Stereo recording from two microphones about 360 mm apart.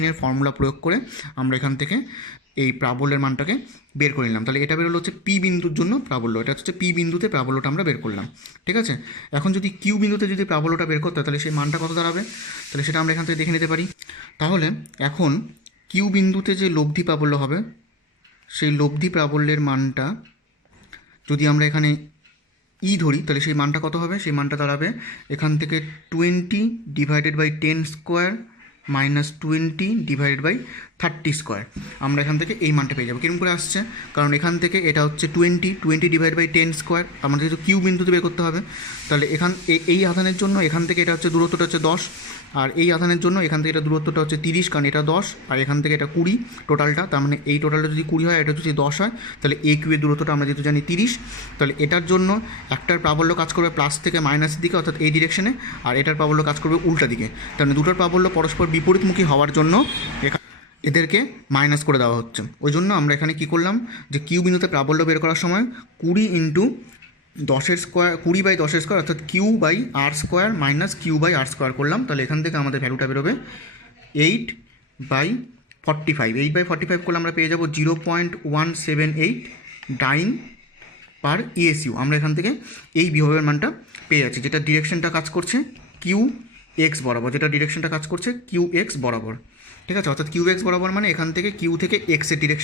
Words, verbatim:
এর ফর্মুলা প্রয়োগ করে আমরা এখান থেকে এই প্রাবল্যের মানটাকে বের করে নিলাম। তাহলে এটা বেরোলো হচ্ছে পি বিন্দুর জন্য প্রাবল্য, এটা হচ্ছে পি বিন্দুতে প্রাবল্যটা আমরা বের করলাম। ঠিক আছে, এখন যদি কিউ বিন্দুতে যদি প্রাবল্যটা বের করতে হয় তাহলে সেই মানটা কত দাঁড়াবে, তাহলে সেটা আমরা এখান থেকে দেখে নিতে পারি। তাহলে এখন কিউ বিন্দুতে যে লব্ধি প্রাবল্য হবে সেই লব্ধি প্রাবল্যের মানটা যদি আমরা এখানে ই ধরি তাহলে সেই মানটা কত হবে, সেই মানটা দাঁড়াবে এখান থেকে twenty divided by tan square minus twenty divided by thirty square. আমরা এখান থেকে এই মানটা পেয়ে যাবো। কিরকম করে আসছে, কারণ এখান থেকে এটা হচ্ছে twenty twenty divide by tan square, আমাদের যেহেতু কিউ বিন্দুতে বের করতে হবে, তাহলে এখান এই আধানের জন্য এখান থেকে এটা হচ্ছে দূরত্বটা হচ্ছে দশ, আর এই আধানের জন্য এখান থেকে এটা দূরত্বটা হচ্ছে তিরিশ, কারণ এটা দশ আর এখান থেকে এটা কুড়ি টোটালটা, তার মানে এই টোটালটা যদি কুড়ি হয় এটা যদি দশ হয় তাহলে এ কিউ এর দূরত্বটা আমরা যেহেতু জানি তিরিশ, তাহলে এটার জন্য একটার প্রাবল্য কাজ করবে প্লাস থেকে মাইনাসের দিকে অর্থাৎ এই ডিরেকশনে, আর এটার প্রাবল্য কাজ করবে উল্টা দিকে। তার মানে দুটোর প্রাবল্য পরস্পর বিপরীতমুখী হওয়ার জন্য এদেরকে মাইনাস করে দেওয়া হচ্ছে। ওই জন্য আমরা এখানে কী করলাম যে কিউ বিন্দুতে প্রাবল্য বের করার সময় কুড়ি ইন্টু দশের স্কোয়ার কুড়ি বাই দশের স্কোয়ার অর্থাৎ Q by R square minus Q by R square করলাম। তাহলে এখান থেকে আমাদের ভ্যালুটা বেরোবে eight by forty five eight by forty five করলে আমরা পেয়ে যাবো zero point one seven eight ডাইন পার ইএসইউ। আমরা এখান থেকে এই বিভবের মানটা পেয়ে যাচ্ছি, যেটা ডিরেকশনটা কাজ করছে কিউ এক্স বরাবর, যেটা ডিরেকশনটা কাজ করছে কিউ এক্স বরাবর। ঠিক আছে, অর্থাৎ কিউ এক্স বরাবর মানে এখান থেকে কিউ থেকে এক্সের ডিরেকশন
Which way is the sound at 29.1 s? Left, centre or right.
Centre.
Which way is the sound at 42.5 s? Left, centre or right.
Centre.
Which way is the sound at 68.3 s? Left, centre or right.
Centre.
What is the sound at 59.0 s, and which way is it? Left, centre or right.
Speech, left.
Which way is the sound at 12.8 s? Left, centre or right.
Centre.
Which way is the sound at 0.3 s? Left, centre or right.
Centre.